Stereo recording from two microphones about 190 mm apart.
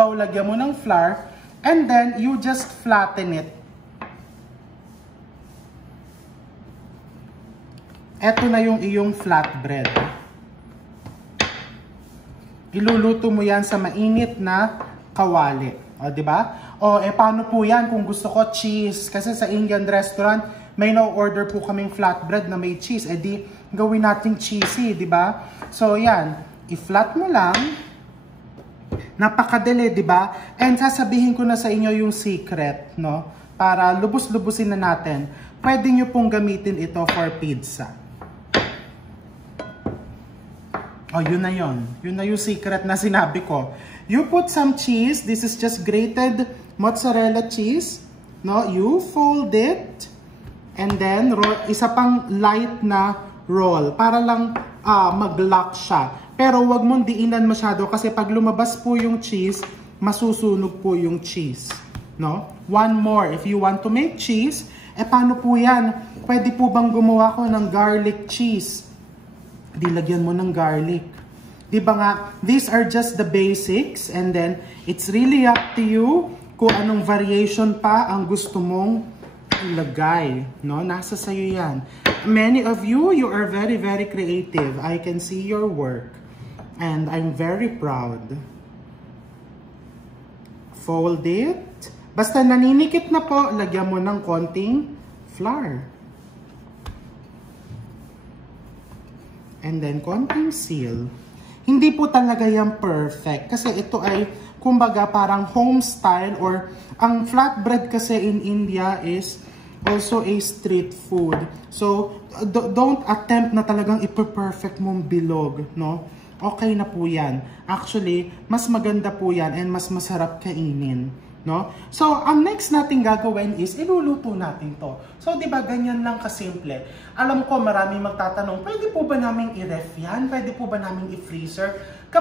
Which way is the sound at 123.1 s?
15° right (ahead or behind).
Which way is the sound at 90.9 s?
10° right (ahead or behind).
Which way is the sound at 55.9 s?
Centre (ahead or behind).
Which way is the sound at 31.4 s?
15° right (ahead or behind).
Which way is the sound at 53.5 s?
15° right (ahead or behind).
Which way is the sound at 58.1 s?
15° right (ahead or behind).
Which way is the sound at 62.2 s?
15° right (ahead or behind).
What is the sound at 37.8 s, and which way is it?
Speech, centre (ahead or behind).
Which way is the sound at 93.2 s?
5° right (ahead or behind).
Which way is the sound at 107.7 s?
15° right (ahead or behind).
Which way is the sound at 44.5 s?
15° right (ahead or behind).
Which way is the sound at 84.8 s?
20° right (ahead or behind).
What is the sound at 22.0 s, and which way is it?
A woman's voice, 5° right (ahead or behind).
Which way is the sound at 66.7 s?
15° right (ahead or behind).